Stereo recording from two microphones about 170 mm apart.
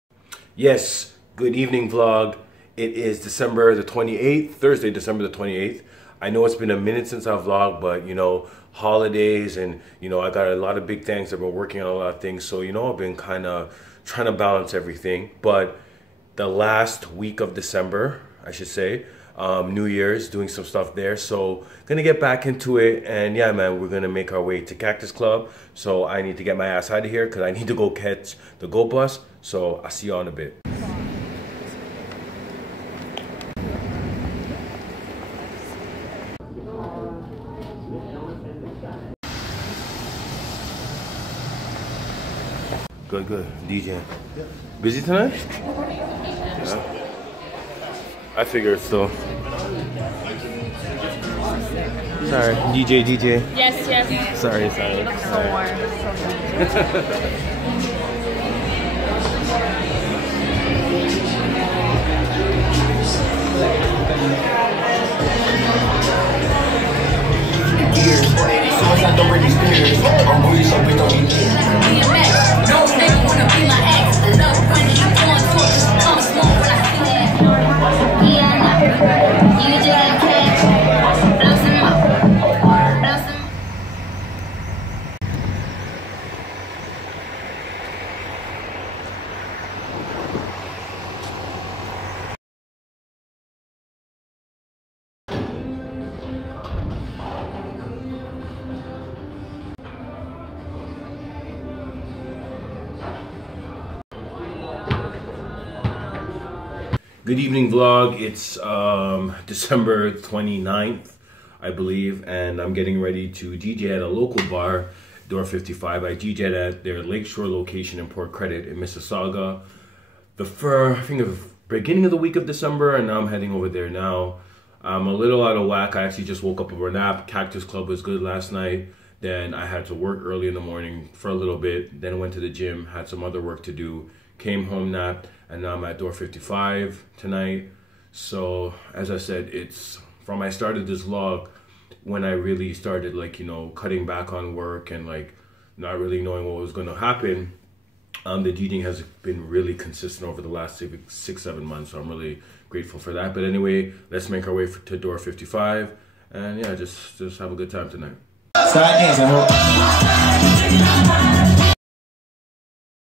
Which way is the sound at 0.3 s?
5° right (ahead or behind).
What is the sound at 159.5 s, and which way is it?
Music, 40° left (ahead or behind).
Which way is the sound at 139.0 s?
5° right (ahead or behind).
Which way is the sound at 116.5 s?
Centre (ahead or behind).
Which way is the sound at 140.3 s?
5° right (ahead or behind).